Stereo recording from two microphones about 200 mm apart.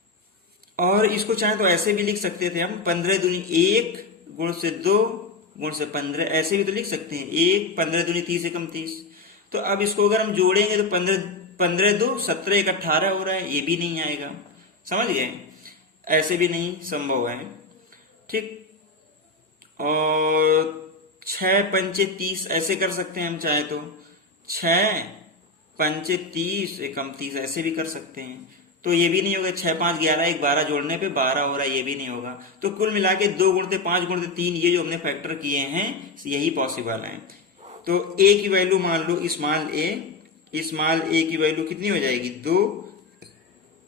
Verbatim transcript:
और इसको चाहे तो ऐसे भी लिख सकते थे हम, पंद्रह दूनी एक गुण से दो गुण से पंद्रह, ऐसे भी तो लिख सकते हैं। एक पंद्रह दूनी तीस एकम तीस। तो अब इसको अगर हम जोड़ेंगे तो पंद्रह पंद्रह दो सत्रह एक अट्ठारह हो रहा है, ये भी नहीं आएगा। समझ गए, ऐसे भी नहीं संभव है। ठीक, और छह पंचे तीस ऐसे कर सकते हैं हम चाहे तो, छह पंचे तीस एकम तीस ऐसे भी कर सकते हैं। तो ये भी नहीं होगा। छह पांच ग्यारह, एक बारह जोड़ने पे बारह हो रहा है, ये भी नहीं होगा। तो कुल मिला के दो गुणते पांच गुणते तीन, ये जो हमने फैक्टर किए हैं यही पॉसिबल है। तो ए की वैल्यू मान लो स्मॉल ए, स्मॉल ए की वैल्यू कितनी हो जाएगी, दो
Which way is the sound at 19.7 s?
45° right (ahead or behind).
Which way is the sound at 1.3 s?
45° right (ahead or behind).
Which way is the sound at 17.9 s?
45° right (ahead or behind).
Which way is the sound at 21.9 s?
45° right (ahead or behind).